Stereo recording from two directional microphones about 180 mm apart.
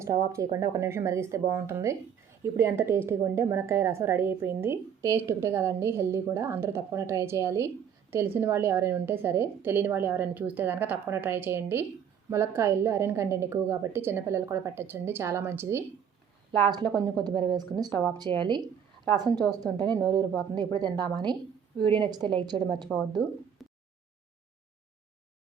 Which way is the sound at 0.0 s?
15° right (ahead or behind).